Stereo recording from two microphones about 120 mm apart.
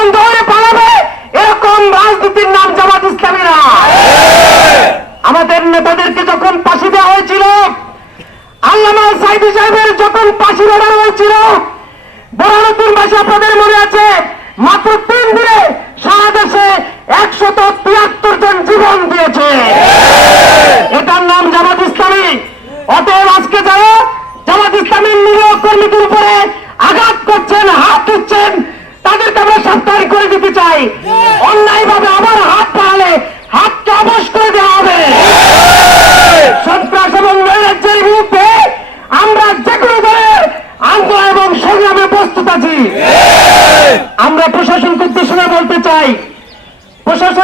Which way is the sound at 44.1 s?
10° left (ahead or behind).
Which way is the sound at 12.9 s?
10° left (ahead or behind).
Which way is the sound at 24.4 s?
10° left (ahead or behind).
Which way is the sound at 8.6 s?
5° left (ahead or behind).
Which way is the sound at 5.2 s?
5° left (ahead or behind).